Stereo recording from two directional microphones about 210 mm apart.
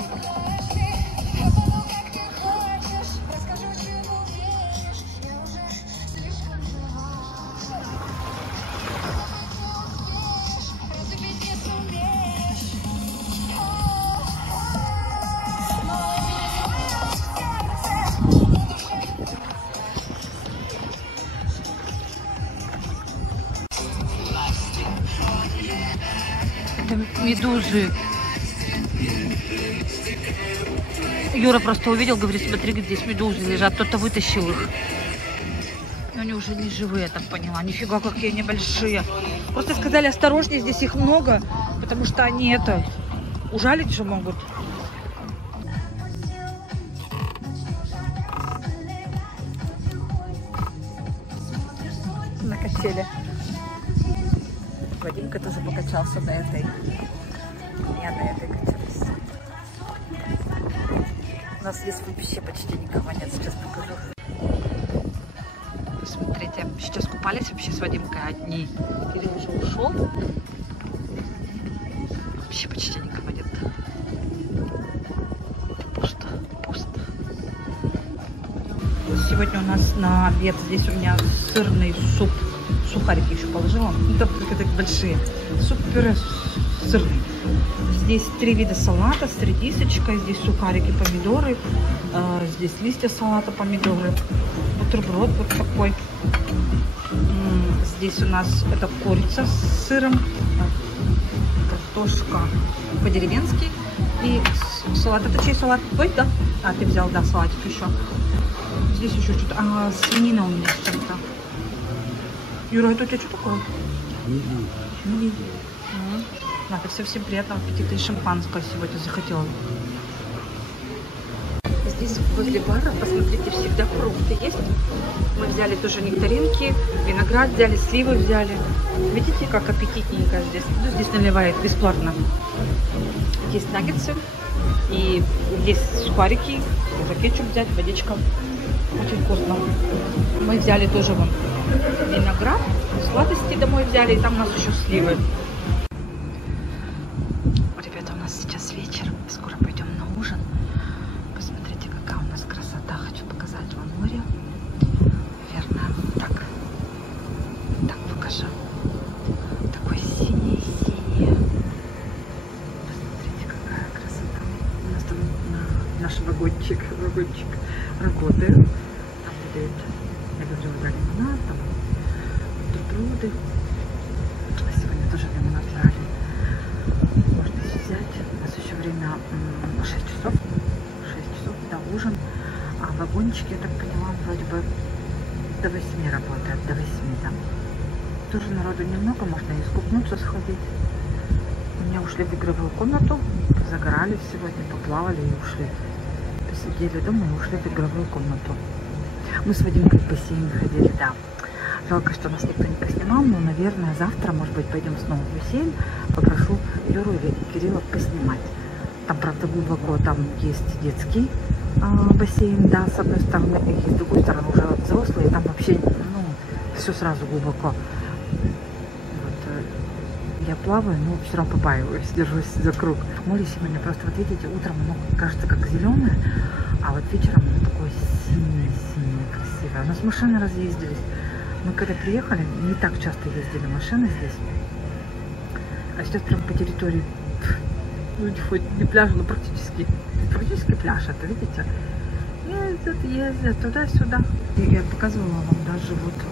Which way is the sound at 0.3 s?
45° right (ahead or behind).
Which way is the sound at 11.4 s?
35° left (ahead or behind).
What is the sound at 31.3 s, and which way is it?
Speech, 5° right (ahead or behind).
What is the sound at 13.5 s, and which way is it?
Music, 35° left (ahead or behind).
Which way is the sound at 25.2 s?
35° left (ahead or behind).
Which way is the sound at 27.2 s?
Centre (ahead or behind).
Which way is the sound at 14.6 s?
20° left (ahead or behind).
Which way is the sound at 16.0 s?
5° left (ahead or behind).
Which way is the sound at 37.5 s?
Centre (ahead or behind).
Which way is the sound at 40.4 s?
15° right (ahead or behind).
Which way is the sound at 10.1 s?
15° left (ahead or behind).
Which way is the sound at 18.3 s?
25° right (ahead or behind).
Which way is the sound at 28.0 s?
35° left (ahead or behind).